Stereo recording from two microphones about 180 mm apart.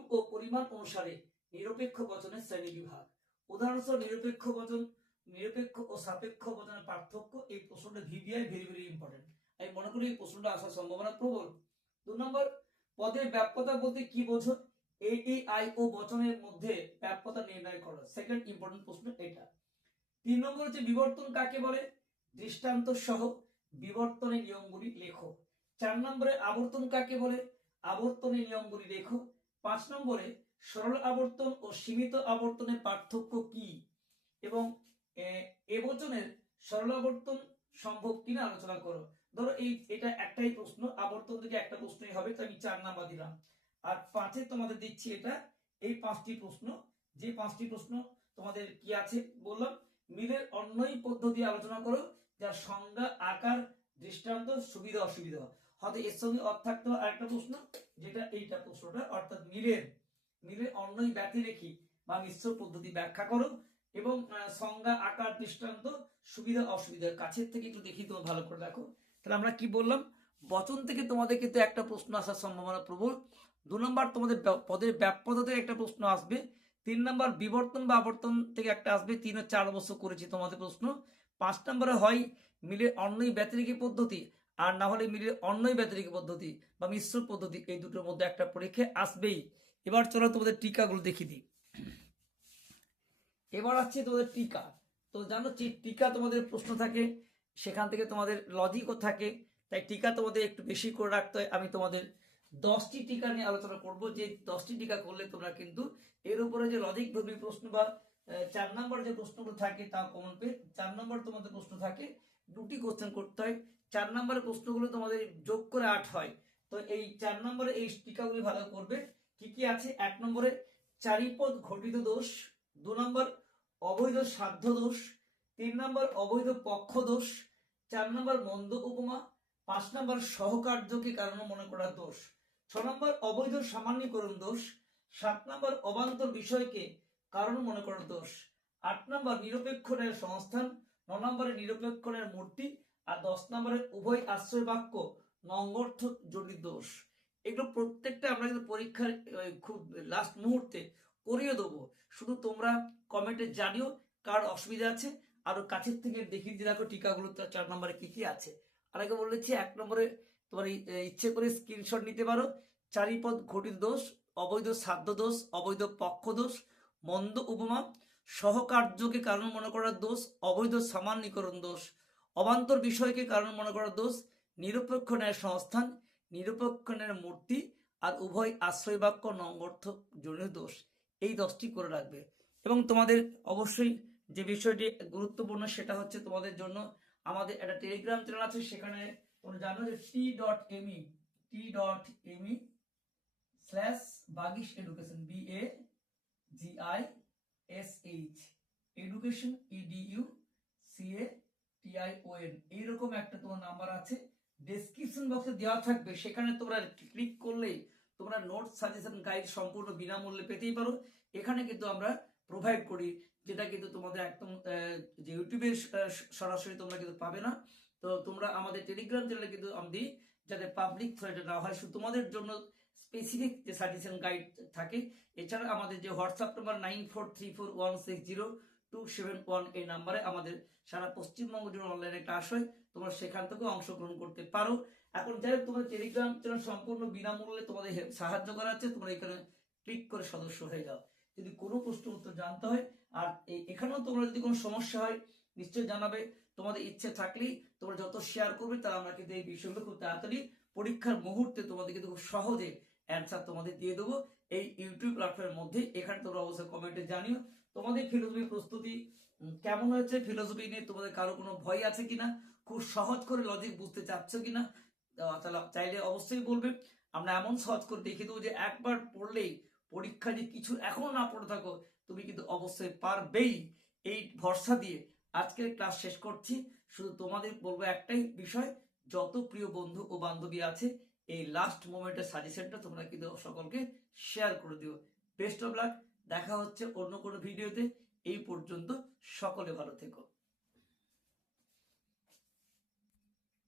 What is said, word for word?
ও পরিমাণ অনুসারে নিরপেক্ষ বচনের শ্রেণী বিভাগ। উদাহরণস্বরূপ নিরপেক্ষ বচন, নিরপেক্ষ ও সাপেক্ষ বচনের পার্থক্য। এই প্রশ্নটা ভিভিআই ভেরি ভেরি ইম্পর্টেন্ট। আমি মনে করি এই প্রশ্নটা আসার সম্ভাবনা প্রবল। দুই নম্বর, পদের ব্যাপ্যতা বলতে কি বোঝো? এ ই আই ও বচনের মধ্যে ব্যাপ্যতা নির্ণয় করো। সেকেন্ড ইম্পর্টেন্ট প্রশ্ন এটা। তিন নম্বর হচ্ছে বিবর্তন কাকে বলে? দৃষ্টান্ত সহ বিবর্তনের নিয়মগুলি লেখো। চার নম্বরে আবর্তন কাকে বলে? আবর্তনের নিয়মগুলি লেখো। পাঁচ নম্বরে সরল আবর্তন ও সীমিত আবর্তনের পার্থক্য কি এবং এ বচনের সরল আবর্তন সম্ভব কিনা আলোচনা করো। ধরো এই এটা একটাই প্রশ্ন, আবর্তন থেকে একটা প্রশ্নই হবে, তো আমি চার নাম্বার দিলাম। আর পাঁচে তোমাদের দিচ্ছি এটা এই পাঁচটি প্রশ্ন, যে পাঁচটি প্রশ্ন তোমাদের কি আছে বললাম, মিলের অন্যই পদ্ধতি আলোচনা করো, যার সংজ্ঞা, আকার, দৃষ্টান্ত, সুবিধা অসুবিধা। হয়তো এর সঙ্গে অর্থ থাকতে হবে আরেকটা প্রশ্ন, যেটা এইটা প্রশ্নটা, অর্থাৎ মিলের মিলের অন্যই ব্যতি রেখি বা মিশ্র পদ্ধতি ব্যাখ্যা করো এবং সংজ্ঞা, আকার, দৃষ্টান্ত, সুবিধা অসুবিধা। কাছের থেকে একটু দেখি, তোমার ভালো করে দেখো। তাহলে আমরা কি বললাম? বচন থেকে তোমাদের কিন্তু একটা প্রশ্ন আসার সম্ভাবনা প্রবল। দু নম্বর তোমাদের পদের ব্যাপ্যতা থেকে একটা প্রশ্ন আসবে। তিন নম্বর বিবর্তন বা আবর্তন থেকে একটা আসবে। তিন ও চার বছর করেছি তোমাদের প্রশ্ন। পাঁচ নম্বরে হয় মিলের অন্যই ব্যতিরেকি পদ্ধতি, আর না হলে মিলের অন্যই ব্যতিরেকি পদ্ধতি বা মিশ্র পদ্ধতি। এই দুটোর মধ্যে একটা পরীক্ষা আসবেই। এবার চলো তোমাদের টিকাগুলো দেখিয়ে দিই। এবার আছে তোমাদের টিকা। তো জানো টিকা তোমাদের প্রশ্ন থাকে, সেখান থেকে তোমাদের লজিকও থাকে, তাই টিকা তোমাদের একটু বেশি করে রাখতে হয়। আমি তোমাদের দশটি টিকা নিয়ে আলোচনা করব, যে দশটি টিকা করলে তোমরা কিন্তু এর উপরে যে লজিক ধর্মী প্রশ্ন বা চার নম্বর যে প্রশ্নগুলো থাকে তা কমন পেয়ে। চার নম্বর তোমাদের প্রশ্ন থাকে, দুটি কোশ্চেন করতে হয়। চার নম্বরের প্রশ্নগুলো তোমাদের যোগ করে আট হয়। তো এই চার নম্বরে এই টিকাগুলি ভালো করবে। কি কি আছে? এক নম্বরে চারিপদ ঘটিত দোষ, দু নম্বর অবৈধ সাধ্য দোষ, তিন নম্বর অবৈধ পক্ষ দোষ, চার নম্বর মন্দ উপমা, পাঁচ নম্বর সহকার্যকে কারণ মনে করার দোষ, ছ নম্বর অবৈধ সামান্যীকরণ দোষ, সাত নম্বর অবান্তর বিষয়কে কারণ মনে করার দোষ, আট নম্বর নিরপেক্ষ ন্যায়ের সংস্থান, ন নম্বরে নিরপেক্ষ ন্যায়ের মূর্তি, আর দশ নম্বরে উভয় আশ্রয় বাক্য নঙ্গর্থক জড়িত দোষ। এগুলো প্রত্যেকটা আমরা কিন্তু পরীক্ষার খুব লাস্ট মুহূর্তে করিয়ে দেবো। শুধু তোমরা কমেন্টে জানিও কার অসুবিধা আছে, আরো কাছের থেকে দেখিয়ে দিয়ে রাখো টিকাগুলো চার নম্বরে কি কি আছে। আরেকে বলেছি এক নম্বরে তোমার ইচ্ছে করে স্ক্রিনশট নিতে পারো। চারিপদ ঘটিত দোষ, অবৈধ সাধ্য দোষ, অবৈধ পক্ষ দোষ, মন্দ উপমা, সহকার্যকে কারণ মনে করার দোষ, অবৈধ সামান্যীকরণ দোষ, অবান্তর বিষয়কে কারণ মনে করার দোষ, নিরপেক্ষ ন্যায়ের সংস্থান, নিরপেক্ষ ন্যায়ের মূর্তি, আর উভয় আশ্রয় বাক্য নঙ্গর্থক জড়িত দোষ। এই দশটি করে রাখবে। এবং তোমাদের অবশ্যই যে বিষয়টি গুরুত্বপূর্ণ সেটা হচ্ছে তোমাদের জন্য আমাদের একটা টেলিগ্রাম চ্যানেল আছে, সেখানে তোমরা জানো যে টি dot ME T dot ME slash Bagish education, B A G I S H education, E D U C A T I O N. এইরকম একটা তোমার নাম্বার আছে, ডেসক্রিপশন বক্সে দেওয়া থাকবে। সেখানে তোমরা ক্লিক করলে তোমরা নোট, সাজেশন, গাইড সম্পূর্ণ বিনামূল্যে পেতেই পারো। এখানে কিন্তু আমরা প্রোভাইড করি, যেটা কিন্তু তোমাদের একদম যে ইউটিউবে সরাসরি তোমরা কিন্তু পাবে না। তো তোমরা আমাদের টেলিগ্রাম চ্যানেলে কিন্তু আমি দিই, যাতে পাবলিক থ্রেডে না হয়, শুধু তোমাদের জন্য স্পেসিফিক যে সাজেশন গাইড থাকে। এছাড়া আমাদের যে WhatsApp number nine four three four one six zero two seven one, এই নাম্বারে আমাদের সারা পশ্চিমবঙ্গ জুড়ে অনলাইনে ক্লাস হয়, তোমরা সেখান থেকেও অংশগ্রহণ করতে পারো। এখন যাই হোক, তোমাদের টেলিগ্রাম চ্যানেল সম্পূর্ণ বিনামূল্যে তোমাদের সাহায্য করা হচ্ছে, তোমরা এখানে ক্লিক করে সদস্য হয়ে যাও যদি কোনো প্রশ্ন উত্তর জানতে হয়। আর এখানেও তোমরা যদি কোনো সমস্যা হয় নিশ্চয়ই জানাবে। তোমাদের ইচ্ছে থাকলেই তোমরা যত শেয়ার করবে, তারা আমরা কিন্তু এই বিষয়গুলো খুব তাড়াতাড়ি পরীক্ষার মুহূর্তে তোমাদের কিন্তু খুব সহজে অ্যান্সার তোমাদের দিয়ে দেবো এই ইউটিউব প্ল্যাটফর্মের মধ্যে। এখানে তোমরা অবশ্যই কমেন্টে জানিও তোমাদের ফিলোসফি প্রস্তুতি কেমন হয়েছে, ফিলোসফি নিয়ে তোমাদের কারো কোনো ভয় আছে কিনা, খুব সহজ করে লজিক বুঝতে চাচ্ছ কিনা, তাহলে চাইলে অবশ্যই বলবে। আমরা এমন সহজ করে দেখিয়ে দেবো যে একবার পড়লেই পরীক্ষা যে কিছু এখনো না পড়ে থাকো, তুমি কিন্তু অবশ্যই পারবেই। এই ভরসা দিয়ে আজকের ক্লাস শেষ করছি। শুধু তোমাদের বলবো একটাই বিষয়, যত প্রিয় বন্ধু ও বান্ধবী আছে, এই লাস্ট মোমেন্টের সাজেশনটা তোমরা কিন্তু সকলকে শেয়ার করে দিও। বেস্ট অফ লাক, দেখা হচ্ছে অন্য কোনো ভিডিওতে। এই পর্যন্ত সকলে ভালো থেকো।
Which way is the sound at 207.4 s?
10° left (ahead or behind).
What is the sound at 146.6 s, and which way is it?
Speech, 5° right (ahead or behind).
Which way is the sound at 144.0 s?
25° right (ahead or behind).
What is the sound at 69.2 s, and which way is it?
Speech, 70° right (ahead or behind).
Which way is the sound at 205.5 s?
Centre (ahead or behind).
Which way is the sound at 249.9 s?
Centre (ahead or behind).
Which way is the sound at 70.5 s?
10° right (ahead or behind).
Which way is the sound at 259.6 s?
5° right (ahead or behind).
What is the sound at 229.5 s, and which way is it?
Speech, 10° left (ahead or behind).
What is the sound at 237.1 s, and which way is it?
Speech, 5° right (ahead or behind).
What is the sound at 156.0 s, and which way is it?
Speech, 25° right (ahead or behind).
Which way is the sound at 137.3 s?
15° right (ahead or behind).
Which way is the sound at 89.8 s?
35° right (ahead or behind).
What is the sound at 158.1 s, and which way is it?
Speech, 10° right (ahead or behind).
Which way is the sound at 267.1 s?
Centre (ahead or behind).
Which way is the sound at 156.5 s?
60° right (ahead or behind).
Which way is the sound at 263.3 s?
10° left (ahead or behind).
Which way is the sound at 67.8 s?
30° right (ahead or behind).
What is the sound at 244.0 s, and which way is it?
Speech, 5° right (ahead or behind).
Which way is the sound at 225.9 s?
Centre (ahead or behind).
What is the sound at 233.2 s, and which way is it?
Speech, 10° left (ahead or behind).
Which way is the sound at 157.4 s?
35° right (ahead or behind).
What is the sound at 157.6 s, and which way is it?
Speech, 15° right (ahead or behind).